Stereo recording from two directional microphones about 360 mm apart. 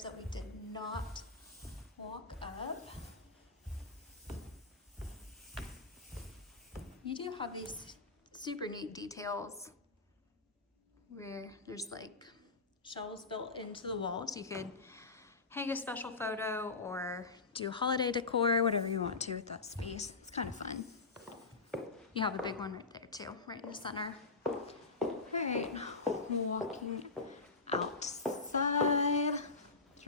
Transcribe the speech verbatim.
So we did not walk up. You do have these super neat details where there's like shelves built into the walls. You could hang a special photo or do holiday decor, whatever you want to with that space. It's kind of fun. You have a big one right there too, right in the center. All right, walking outside.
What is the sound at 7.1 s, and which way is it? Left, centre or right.
A woman's voice, centre.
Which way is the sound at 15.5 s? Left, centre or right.
Centre.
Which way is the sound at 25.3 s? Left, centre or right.
Centre.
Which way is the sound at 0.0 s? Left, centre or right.
Centre.